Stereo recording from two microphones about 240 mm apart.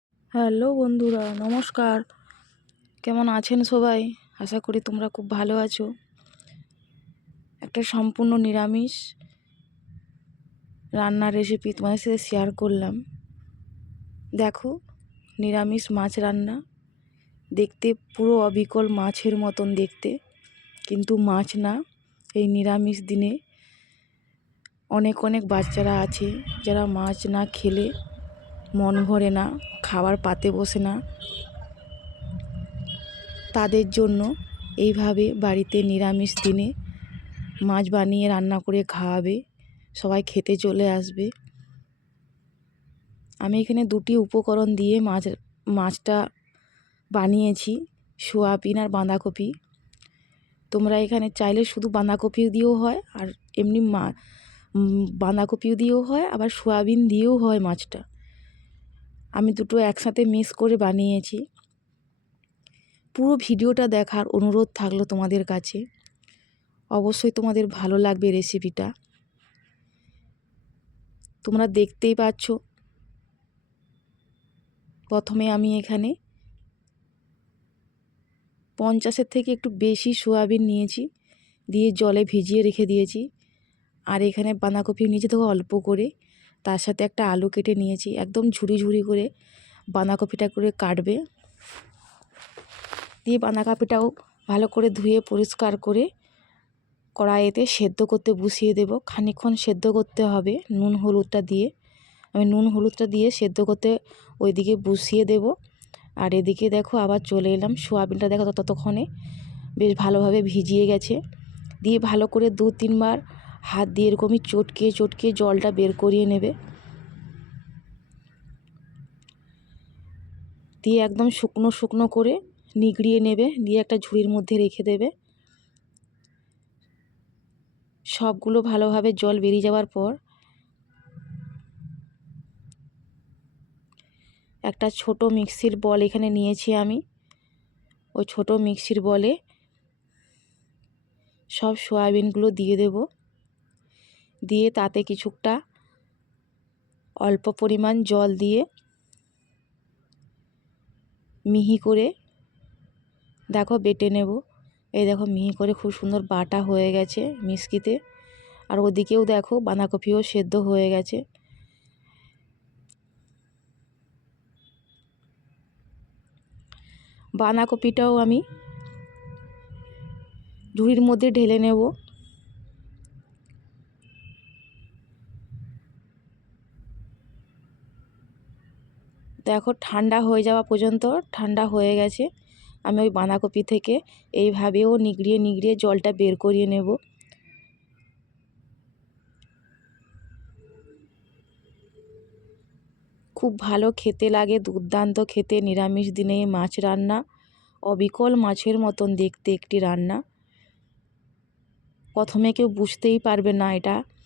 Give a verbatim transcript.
Hello বন্ধুরা, নমস্কার। কেমন আছেন সবাই? আশা করি তোমরা খুব ভালো আছো। একটা সম্পূর্ণ নিরামিষ রান্নার রেসিপি তোমাদের সাথে শেয়ার করলাম। দেখো, নিরামিষ মাছ রান্না। দেখতে পুরো অবিকল মাছের মতন দেখতে, কিন্তু মাছ না। এই নিরামিষ দিনে অনেক অনেক বাচ্চারা আছে যারা মাছ না খেলে মন ভরে না, খাবার পাতে বসে না। তাদের জন্য এইভাবে বাড়িতে নিরামিষ দিনে মাছ বানিয়ে রান্না করে খাওয়াবে, সবাই খেতে চলে আসবে। আমি এখানে দুটি উপকরণ দিয়ে মাছ মাছটা বানিয়েছি, সোয়াবিন আর বাঁধাকপি। তোমরা এখানে চাইলে শুধু বাঁধাকপি দিয়েও হয়, আর এমনি মা বাঁধাকপি দিয়েও হয়, আবার সোয়াবিন দিয়েও হয় মাছটা। আমি দুটো একসাথে মিক্স করে বানিয়েছি। পুরো ভিডিওটা দেখার অনুরোধ থাকলো তোমাদের কাছে। অবশ্যই তোমাদের ভালো লাগবে রেসিপিটা। তোমরা দেখতেই পাচ্ছ, প্রথমে আমি এখানে পঞ্চাশের থেকে একটু বেশি সোয়াবিন নিয়েছি, দিয়ে জলে ভিজিয়ে রেখে দিয়েছি। আর এখানে বাঁধাকপি নিয়েছি দেখো অল্প করে, তার সাথে একটা আলু কেটে নিয়েছি। একদম ঝুড়ি ঝুড়ি করে বাঁধাকপিটা করে কাটবে। দিয়ে বাঁধাকপিটাও ভালো করে ধুয়ে পরিষ্কার করে কড়াইতে সেদ্ধ করতে বসিয়ে দেব। খানিকক্ষণ সেদ্ধ করতে হবে নুন হলুদটা দিয়ে। আমি নুন হলুদটা দিয়ে সেদ্ধ করতে ওইদিকে বসিয়ে দেব। আর এদিকে দেখো আবার চলে এলাম। সোয়াবিনটা দেখো ততক্ষণে বেশ ভালোভাবে ভিজিয়ে গেছে। দিয়ে ভালো করে দু তিনবার হাত দিয়ে এরকমই চটকে চটকে জলটা বের করিয়ে নেবে। দিয়ে একদম শুকনো শুকনো করে নিগড়িয়ে নেবে, দিয়ে একটা ঝুড়ির মধ্যে রেখে দেবে। সবগুলো ভালোভাবে জল বেরিয়ে যাওয়ার পর একটা ছোট মিক্সির বল এখানে নিয়েছি আমি। ওই ছোট মিক্সির বলে সব সোয়াবিনগুলো দিয়ে দেব। দিয়ে তাতে কিছুটা অল্প পরিমাণ জল দিয়ে মিহি করে দেখো বেটে নেব। এই দেখো মিহি করে খুব সুন্দর বাটা হয়ে গেছে মিক্সিতে। আর ওদিকেও দেখো বাঁধাকপিও সেদ্ধ হয়ে গেছে। বাঁধাকপিটাও আমি ঝুড়ির মধ্যে ঢেলে নেব। দেখো ঠান্ডা হয়ে যাওয়া পর্যন্ত ঠান্ডা হয়ে গেছে। আমি ওই বাঁধাকপি থেকে এইভাবেও নিগড়িয়ে নিগড়িয়ে জলটা বের করিয়ে নেব। খুব ভালো খেতে লাগে, দুর্দান্ত খেতে। নিরামিষ দিনে মাছ রান্না, অবিকল মাছের মতন দেখতে একটি রান্না। প্রথমে কেউ বুঝতেই পারবে না এটা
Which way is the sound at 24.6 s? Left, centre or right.
Left.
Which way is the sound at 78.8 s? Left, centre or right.
Left.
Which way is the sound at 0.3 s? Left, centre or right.
Centre.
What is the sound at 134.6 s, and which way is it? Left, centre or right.
Speech, left.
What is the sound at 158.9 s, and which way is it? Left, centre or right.
Speech, left.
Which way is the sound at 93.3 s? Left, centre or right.
Left.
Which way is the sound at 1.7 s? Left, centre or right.
Left.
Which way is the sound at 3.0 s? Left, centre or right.
Left.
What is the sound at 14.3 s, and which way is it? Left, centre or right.
Speech, left.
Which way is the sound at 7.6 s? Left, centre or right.
Left.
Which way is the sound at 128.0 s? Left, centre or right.
Left.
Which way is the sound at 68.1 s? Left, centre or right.
Left.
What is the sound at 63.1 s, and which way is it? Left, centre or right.
Speech, left.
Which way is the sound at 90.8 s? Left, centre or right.
Left.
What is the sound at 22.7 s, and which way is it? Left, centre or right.
Speech, left.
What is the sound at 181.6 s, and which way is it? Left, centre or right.
Speech, left.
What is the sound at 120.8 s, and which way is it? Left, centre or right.
Speech, left.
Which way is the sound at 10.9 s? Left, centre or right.
Left.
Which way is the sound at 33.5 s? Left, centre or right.
Left.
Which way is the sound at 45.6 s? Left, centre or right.
Left.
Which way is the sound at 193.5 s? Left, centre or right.
Left.